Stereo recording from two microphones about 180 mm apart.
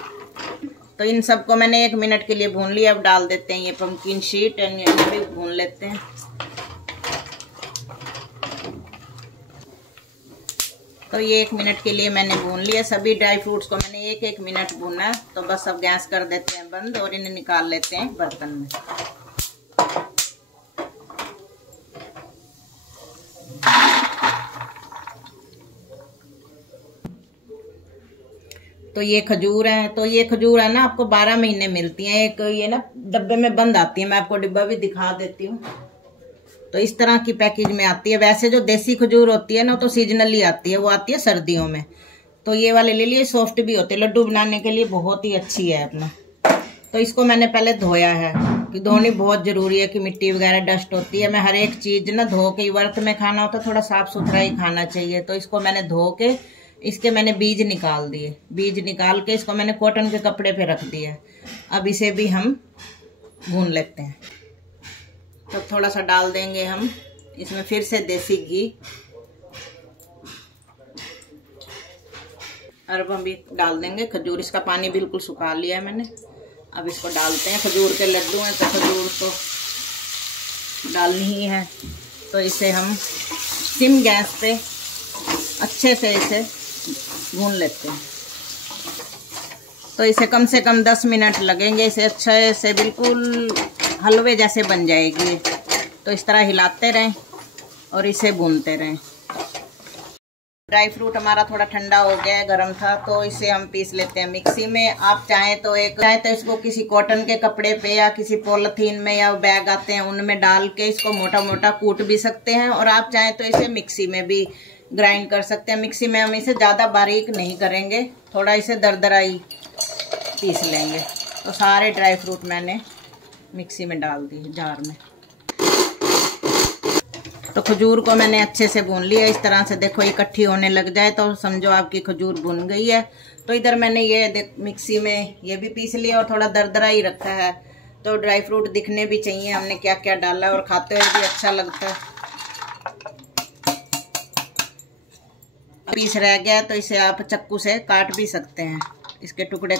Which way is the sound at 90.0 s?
60° left (ahead or behind).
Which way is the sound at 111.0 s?
45° left (ahead or behind).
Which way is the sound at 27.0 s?
Centre (ahead or behind).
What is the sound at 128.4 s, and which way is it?
Speech, 70° left (ahead or behind).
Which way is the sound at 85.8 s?
60° left (ahead or behind).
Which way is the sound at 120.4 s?
70° left (ahead or behind).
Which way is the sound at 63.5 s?
65° left (ahead or behind).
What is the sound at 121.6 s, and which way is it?
Speech, 65° left (ahead or behind).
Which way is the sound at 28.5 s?
55° left (ahead or behind).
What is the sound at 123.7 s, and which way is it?
Speech, 70° left (ahead or behind).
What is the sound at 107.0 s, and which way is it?
Speech, 65° left (ahead or behind).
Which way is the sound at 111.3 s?
65° left (ahead or behind).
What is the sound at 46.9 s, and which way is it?
Speech, 60° left (ahead or behind).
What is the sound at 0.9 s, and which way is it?
Speech, 70° left (ahead or behind).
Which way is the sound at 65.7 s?
60° left (ahead or behind).